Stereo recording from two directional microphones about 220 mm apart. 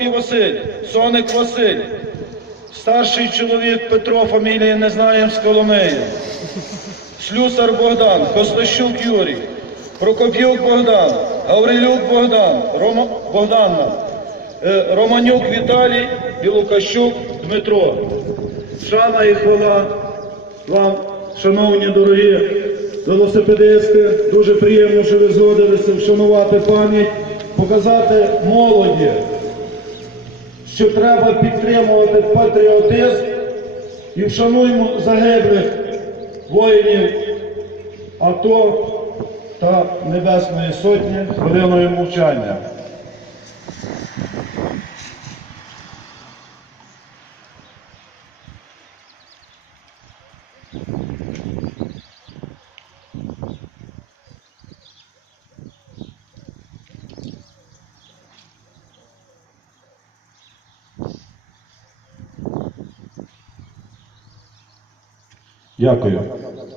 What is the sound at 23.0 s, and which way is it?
A man's voice, 45° right (ahead or behind).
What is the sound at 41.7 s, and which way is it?
A man's voice, 5° right (ahead or behind).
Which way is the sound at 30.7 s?
45° right (ahead or behind).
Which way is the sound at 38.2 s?
45° right (ahead or behind).